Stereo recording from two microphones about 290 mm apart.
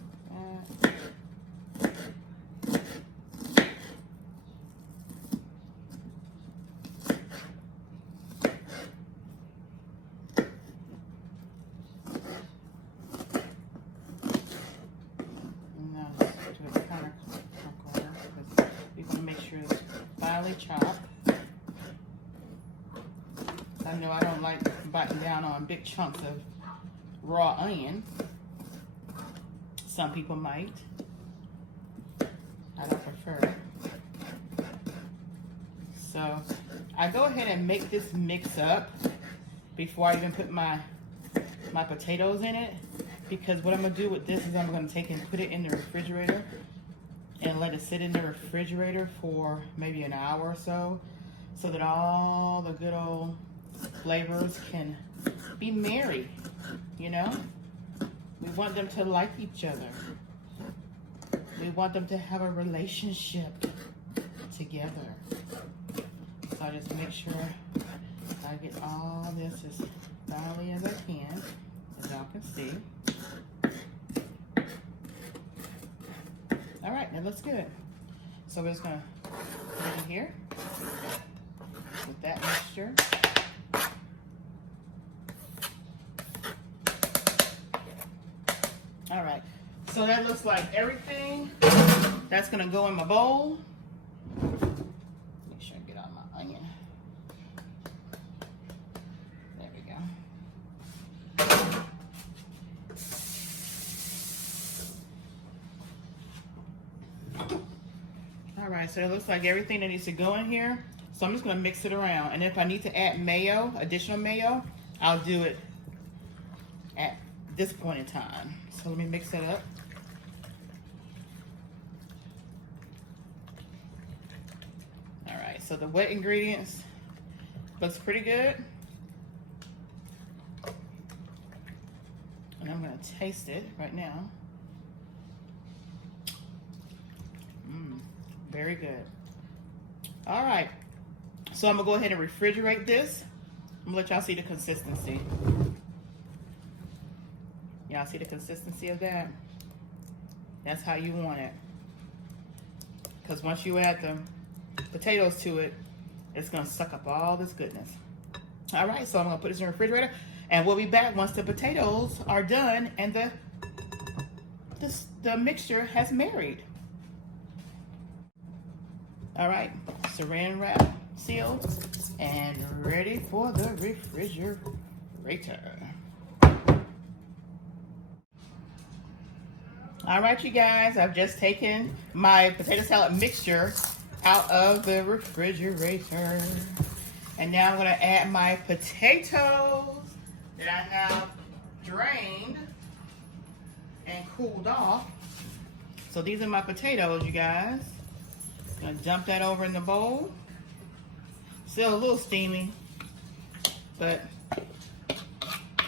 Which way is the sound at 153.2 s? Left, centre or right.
Left.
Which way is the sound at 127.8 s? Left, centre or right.
Left.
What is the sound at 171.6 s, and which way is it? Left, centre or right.
Speech, centre.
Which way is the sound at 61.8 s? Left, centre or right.
Left.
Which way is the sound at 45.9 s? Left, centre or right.
Left.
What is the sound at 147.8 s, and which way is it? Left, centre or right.
Speech, left.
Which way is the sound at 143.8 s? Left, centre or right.
Left.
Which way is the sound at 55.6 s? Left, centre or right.
Left.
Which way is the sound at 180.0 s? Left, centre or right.
Left.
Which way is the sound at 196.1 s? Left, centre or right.
Left.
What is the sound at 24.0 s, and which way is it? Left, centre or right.
Speech, left.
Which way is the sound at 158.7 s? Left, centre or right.
Left.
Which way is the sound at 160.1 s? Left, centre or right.
Left.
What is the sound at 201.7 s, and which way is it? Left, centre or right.
A woman's voice, left.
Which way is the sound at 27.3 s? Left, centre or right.
Left.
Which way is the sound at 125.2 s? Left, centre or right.
Left.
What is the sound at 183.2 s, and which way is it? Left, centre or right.
A woman's voice, left.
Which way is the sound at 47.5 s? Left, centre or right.
Left.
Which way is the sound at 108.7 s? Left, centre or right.
Left.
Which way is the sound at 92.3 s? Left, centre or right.
Left.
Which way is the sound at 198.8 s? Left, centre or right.
Left.